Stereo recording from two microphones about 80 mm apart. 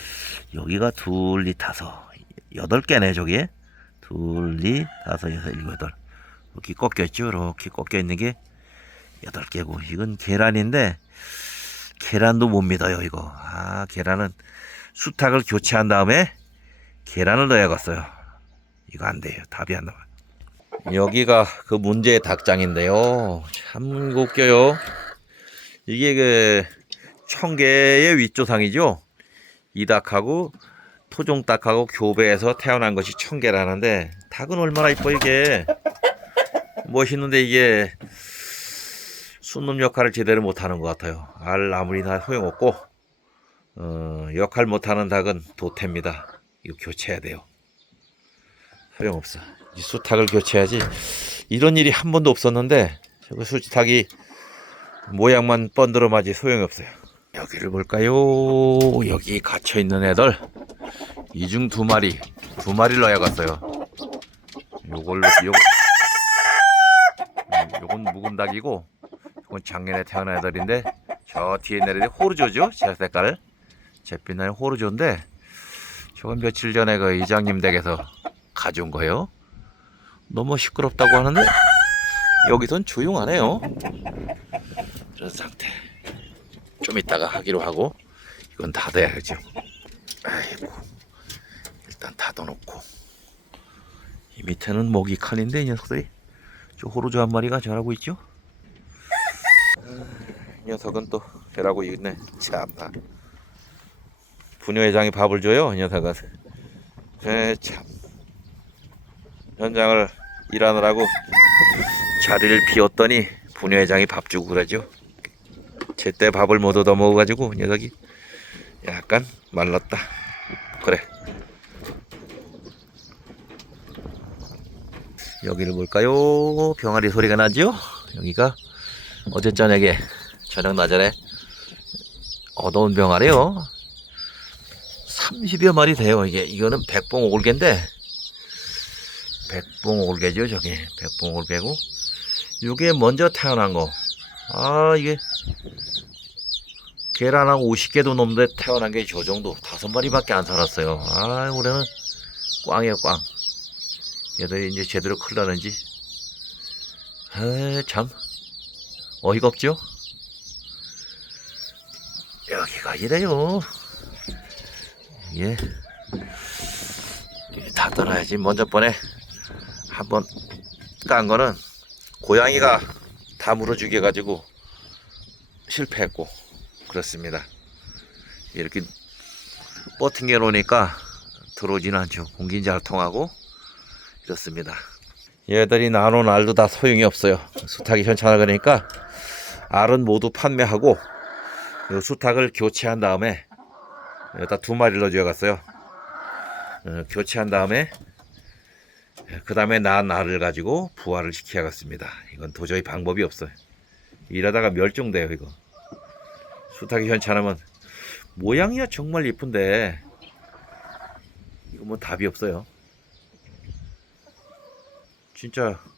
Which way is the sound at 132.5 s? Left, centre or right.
Right.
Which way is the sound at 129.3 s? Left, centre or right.
Right.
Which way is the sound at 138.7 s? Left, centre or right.
Right.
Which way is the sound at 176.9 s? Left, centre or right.
Right.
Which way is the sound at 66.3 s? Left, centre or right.
Right.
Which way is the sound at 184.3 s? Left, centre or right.
Right.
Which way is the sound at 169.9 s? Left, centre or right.
Right.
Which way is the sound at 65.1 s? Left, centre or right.
Centre.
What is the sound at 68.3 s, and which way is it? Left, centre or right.
Speech, right.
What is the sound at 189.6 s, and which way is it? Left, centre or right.
Speech, right.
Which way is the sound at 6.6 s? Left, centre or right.
Centre.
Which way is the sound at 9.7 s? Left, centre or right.
Right.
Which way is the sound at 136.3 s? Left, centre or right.
Right.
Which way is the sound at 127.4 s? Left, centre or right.
Right.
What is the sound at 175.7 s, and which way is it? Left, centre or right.
Speech, right.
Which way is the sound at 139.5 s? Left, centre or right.
Right.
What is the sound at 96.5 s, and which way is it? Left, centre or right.
Speech, right.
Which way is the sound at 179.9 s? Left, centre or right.
Right.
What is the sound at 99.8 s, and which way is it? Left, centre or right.
Speech, right.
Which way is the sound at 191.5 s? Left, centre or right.
Right.